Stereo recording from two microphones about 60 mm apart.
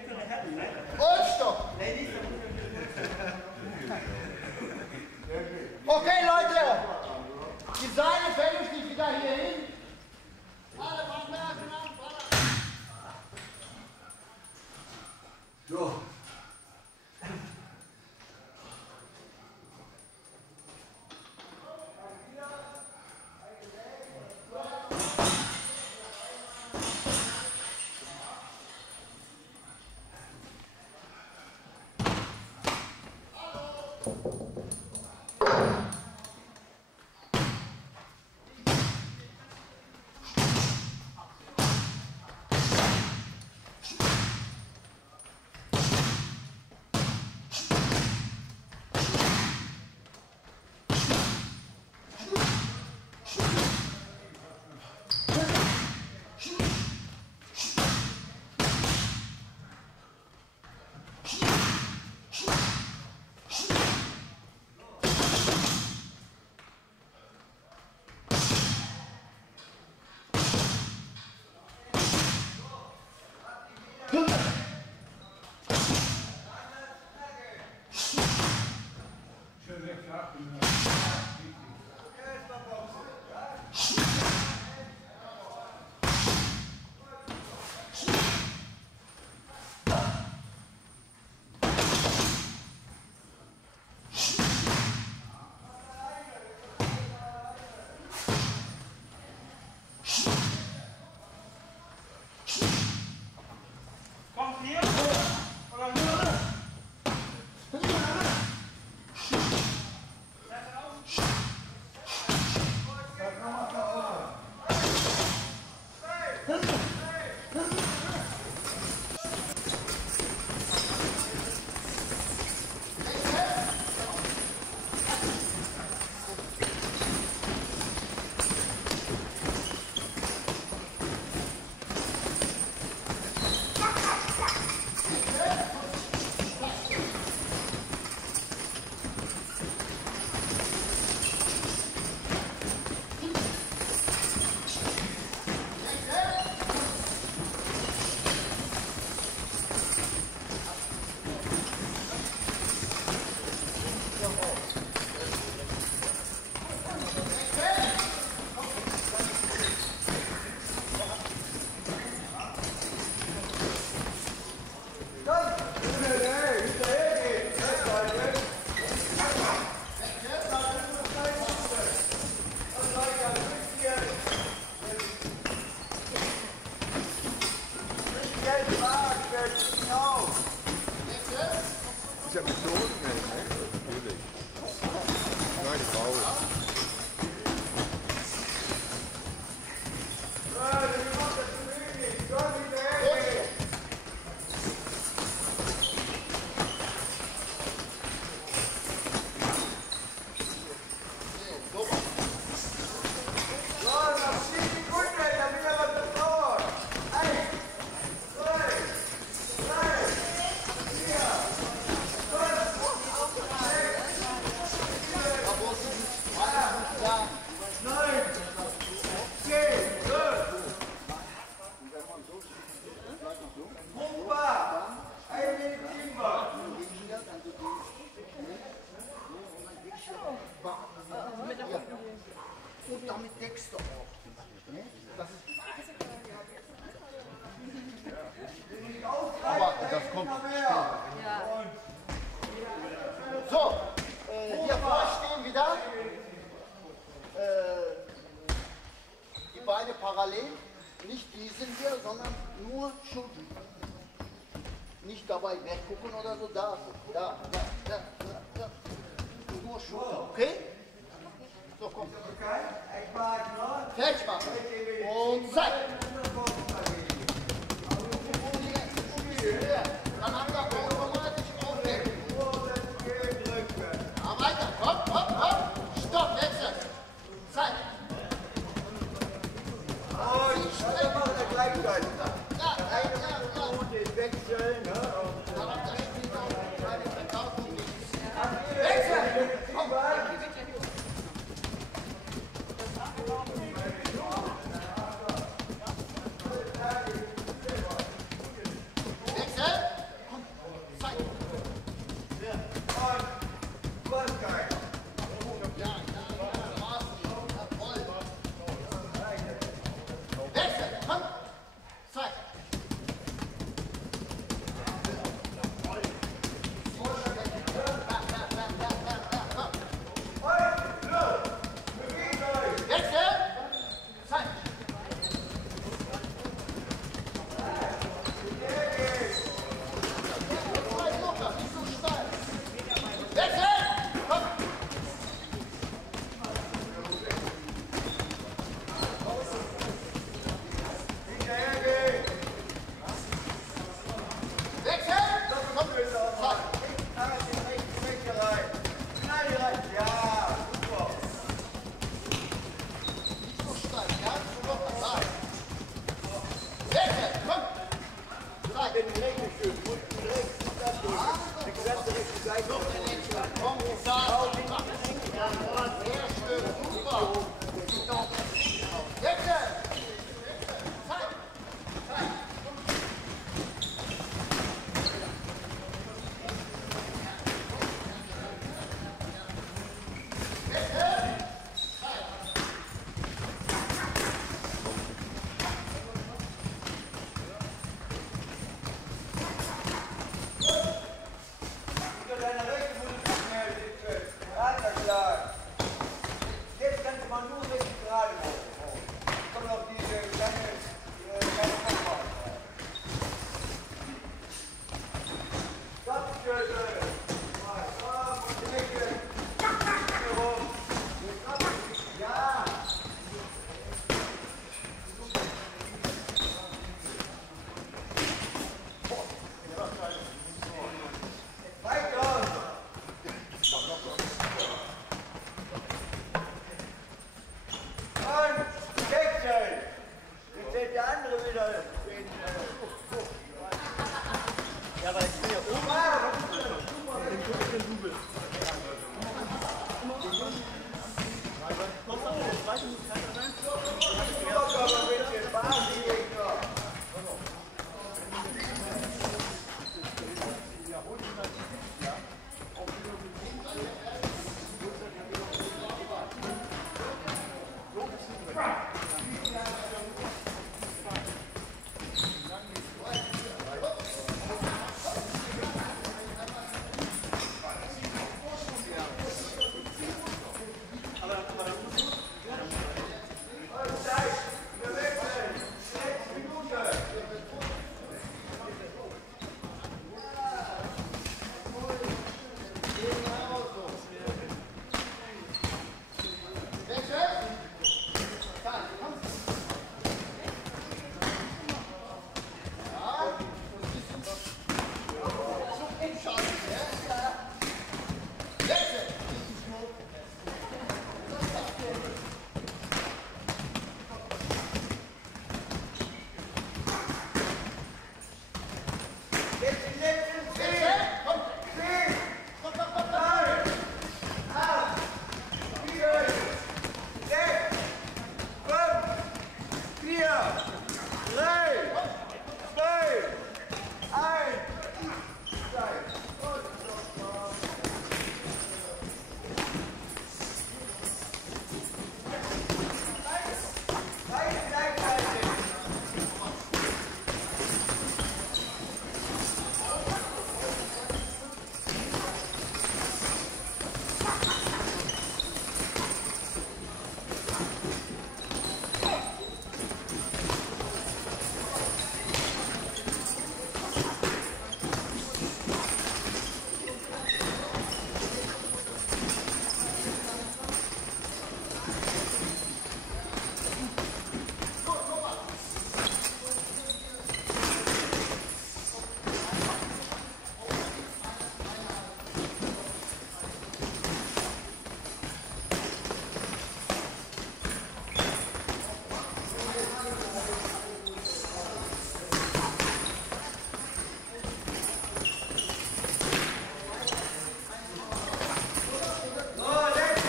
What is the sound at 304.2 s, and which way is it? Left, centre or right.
Basketball bounce, centre.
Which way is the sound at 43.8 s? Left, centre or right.
Centre.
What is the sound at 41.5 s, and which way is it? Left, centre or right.
Music, centre.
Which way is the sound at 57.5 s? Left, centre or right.
Centre.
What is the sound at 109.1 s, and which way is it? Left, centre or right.
Door, centre.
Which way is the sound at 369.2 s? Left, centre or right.
Centre.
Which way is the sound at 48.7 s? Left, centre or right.
Centre.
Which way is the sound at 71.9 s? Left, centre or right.
Centre.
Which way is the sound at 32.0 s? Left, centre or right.
Centre.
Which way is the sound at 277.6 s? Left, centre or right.
Centre.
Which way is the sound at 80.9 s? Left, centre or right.
Centre.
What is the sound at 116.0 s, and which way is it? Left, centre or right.
Slam, centre.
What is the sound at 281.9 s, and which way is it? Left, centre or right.
Basketball bounce, centre.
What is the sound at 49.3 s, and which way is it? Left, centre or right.
Thump, centre.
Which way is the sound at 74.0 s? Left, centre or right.
Centre.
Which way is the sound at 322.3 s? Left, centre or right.
Centre.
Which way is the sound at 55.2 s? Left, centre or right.
Centre.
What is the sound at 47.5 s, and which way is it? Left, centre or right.
Thump, centre.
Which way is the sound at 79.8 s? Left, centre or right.
Centre.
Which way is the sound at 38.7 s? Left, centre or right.
Centre.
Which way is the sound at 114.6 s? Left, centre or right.
Centre.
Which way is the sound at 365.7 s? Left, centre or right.
Centre.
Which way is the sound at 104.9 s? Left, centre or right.
Centre.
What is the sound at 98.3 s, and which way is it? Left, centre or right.
Thump, centre.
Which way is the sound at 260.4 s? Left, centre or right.
Centre.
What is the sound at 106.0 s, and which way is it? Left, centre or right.
Basketball bounce, centre.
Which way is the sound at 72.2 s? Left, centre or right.
Centre.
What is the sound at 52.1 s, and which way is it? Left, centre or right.
Slam, centre.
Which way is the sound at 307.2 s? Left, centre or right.
Centre.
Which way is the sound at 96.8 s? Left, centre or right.
Centre.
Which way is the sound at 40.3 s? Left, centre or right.
Centre.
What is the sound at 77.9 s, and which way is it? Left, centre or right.
Slam, centre.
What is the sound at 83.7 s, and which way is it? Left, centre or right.
Thump, centre.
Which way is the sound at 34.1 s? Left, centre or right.
Right.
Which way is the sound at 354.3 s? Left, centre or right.
Centre.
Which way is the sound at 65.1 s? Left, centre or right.
Centre.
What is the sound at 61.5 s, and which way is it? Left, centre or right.
Thump, centre.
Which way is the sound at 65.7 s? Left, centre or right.
Centre.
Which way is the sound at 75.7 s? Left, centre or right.
Centre.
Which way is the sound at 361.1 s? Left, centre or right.
Centre.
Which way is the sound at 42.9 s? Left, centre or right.
Centre.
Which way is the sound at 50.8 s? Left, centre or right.
Centre.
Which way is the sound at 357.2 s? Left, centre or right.
Centre.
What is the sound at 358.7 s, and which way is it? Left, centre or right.
Basketball bounce, centre.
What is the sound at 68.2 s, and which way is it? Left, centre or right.
Music, centre.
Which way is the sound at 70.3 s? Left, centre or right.
Centre.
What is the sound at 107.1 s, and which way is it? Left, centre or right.
Slam, centre.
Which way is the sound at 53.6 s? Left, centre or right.
Centre.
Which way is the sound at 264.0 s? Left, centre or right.
Centre.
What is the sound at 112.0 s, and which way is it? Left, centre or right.
Music, centre.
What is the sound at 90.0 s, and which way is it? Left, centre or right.
Basketball bounce, centre.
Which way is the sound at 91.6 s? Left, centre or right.
Centre.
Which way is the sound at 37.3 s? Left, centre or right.
Centre.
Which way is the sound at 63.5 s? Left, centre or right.
Centre.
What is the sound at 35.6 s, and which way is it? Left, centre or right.
Door, centre.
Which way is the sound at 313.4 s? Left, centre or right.
Centre.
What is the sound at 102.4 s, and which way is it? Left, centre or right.
Slam, centre.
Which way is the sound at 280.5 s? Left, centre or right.
Centre.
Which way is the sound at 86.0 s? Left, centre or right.
Centre.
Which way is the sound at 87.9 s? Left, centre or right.
Centre.